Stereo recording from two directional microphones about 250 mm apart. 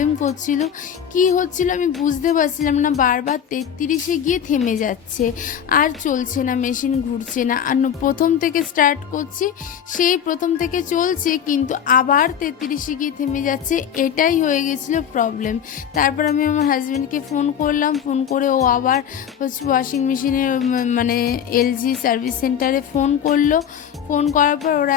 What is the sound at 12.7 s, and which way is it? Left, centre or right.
Speech, left.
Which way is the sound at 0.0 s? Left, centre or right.
Left.